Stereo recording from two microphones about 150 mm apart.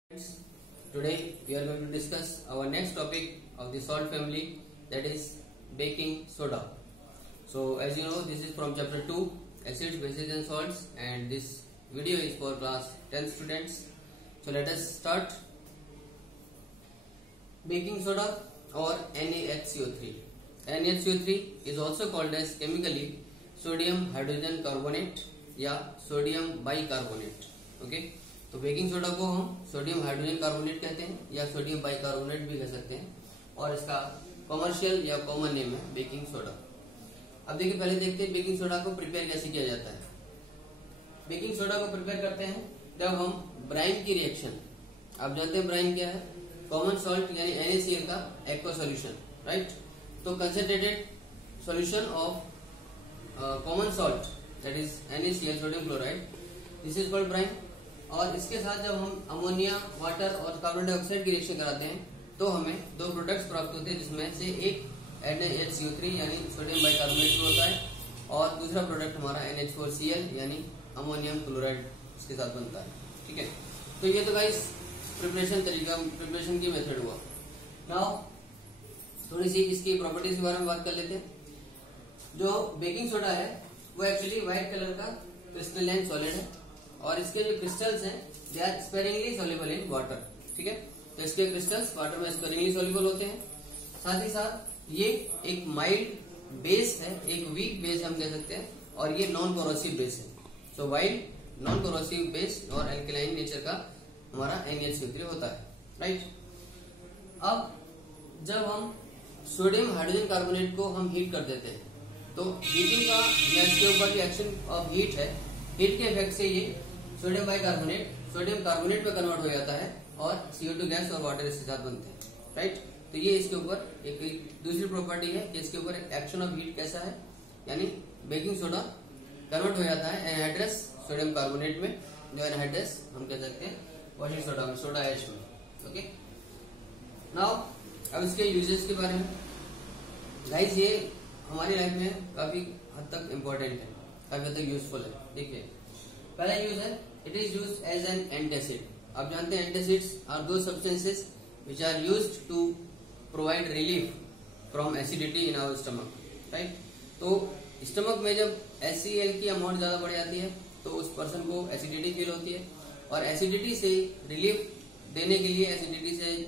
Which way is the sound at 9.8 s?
5° left (ahead or behind).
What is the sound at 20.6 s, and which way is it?
Speech, 10° left (ahead or behind).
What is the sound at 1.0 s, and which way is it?
A man's voice, 20° left (ahead or behind).